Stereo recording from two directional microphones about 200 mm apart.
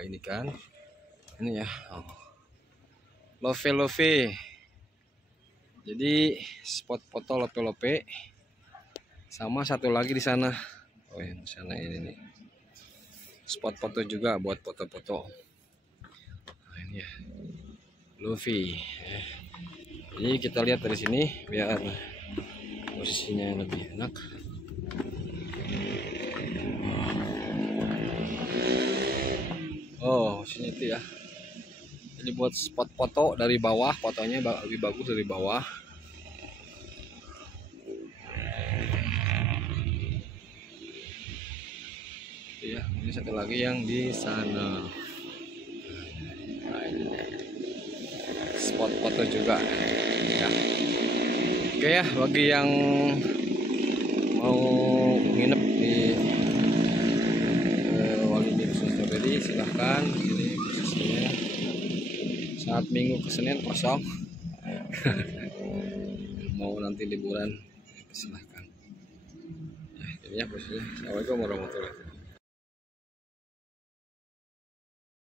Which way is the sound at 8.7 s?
15° right (ahead or behind).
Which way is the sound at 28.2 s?
50° right (ahead or behind).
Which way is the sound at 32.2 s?
10° left (ahead or behind).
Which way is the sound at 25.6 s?
60° left (ahead or behind).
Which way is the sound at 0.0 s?
5° right (ahead or behind).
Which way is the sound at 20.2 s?
20° left (ahead or behind).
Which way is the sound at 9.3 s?
15° left (ahead or behind).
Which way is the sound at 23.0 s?
25° left (ahead or behind).